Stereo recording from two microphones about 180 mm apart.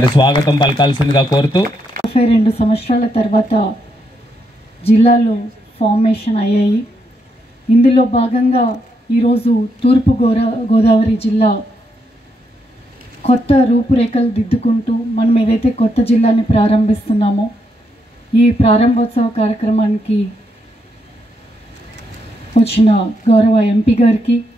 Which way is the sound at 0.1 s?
25° left (ahead or behind).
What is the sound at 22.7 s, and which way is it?
Speech, 35° left (ahead or behind).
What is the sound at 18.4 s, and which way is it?
Speech, 35° left (ahead or behind).